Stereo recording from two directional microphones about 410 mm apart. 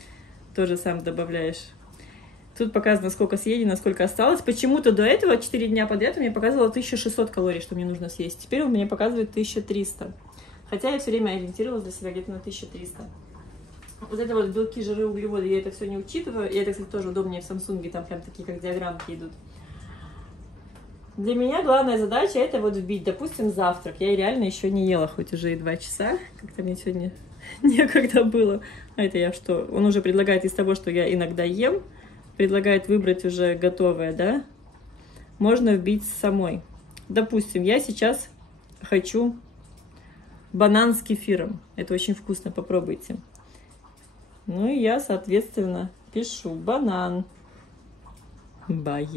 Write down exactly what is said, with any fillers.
Тоже сам добавляешь. Тут показано, сколько съедено, сколько осталось. Почему-то до этого четыре дня подряд у меня показывало тысяча шестьсот калорий, что мне нужно съесть. Теперь у меня показывает тысяча триста. Хотя я все время ориентировалась для себя где-то на тысячу триста. Вот это вот белки, жиры, углеводы, я это все не учитываю. И это, кстати, тоже удобнее в Samsung, там прям такие, как диаграммки идут. Для меня главная задача это вот вбить, допустим, завтрак. Я реально еще не ела, хоть уже и два часа. Как-то мне сегодня некогда было. А это я что? Он уже предлагает из того, что я иногда ем, предлагает выбрать уже готовое, да? Можно вбить самой. Допустим, я сейчас хочу банан с кефиром. Это очень вкусно, попробуйте. Ну и я, соответственно, пишу банан. Бай.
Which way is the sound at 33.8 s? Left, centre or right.
Centre.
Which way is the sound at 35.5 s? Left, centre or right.
Centre.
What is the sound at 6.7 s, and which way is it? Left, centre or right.
A woman's voice, centre.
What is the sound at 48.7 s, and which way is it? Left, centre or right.
A woman's voice, centre.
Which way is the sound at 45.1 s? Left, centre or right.
Centre.